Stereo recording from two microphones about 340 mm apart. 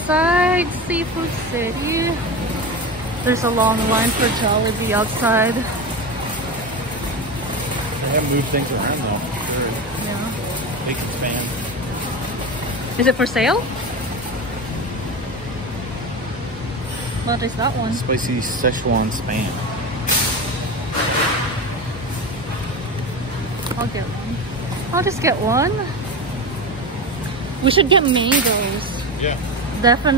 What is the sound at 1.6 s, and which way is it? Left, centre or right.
Speech, centre.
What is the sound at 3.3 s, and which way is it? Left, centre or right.
Speech, centre.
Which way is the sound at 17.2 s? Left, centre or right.
Centre.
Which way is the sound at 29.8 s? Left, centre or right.
Centre.